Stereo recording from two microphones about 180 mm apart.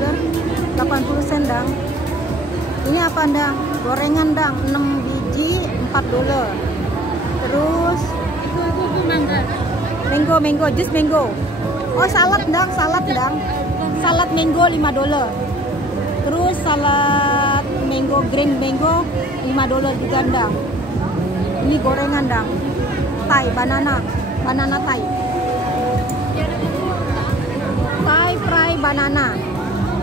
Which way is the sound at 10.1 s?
10° left (ahead or behind).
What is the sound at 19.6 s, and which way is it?
Speech, 25° left (ahead or behind).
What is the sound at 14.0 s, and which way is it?
Speech, 25° left (ahead or behind).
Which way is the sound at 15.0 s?
25° left (ahead or behind).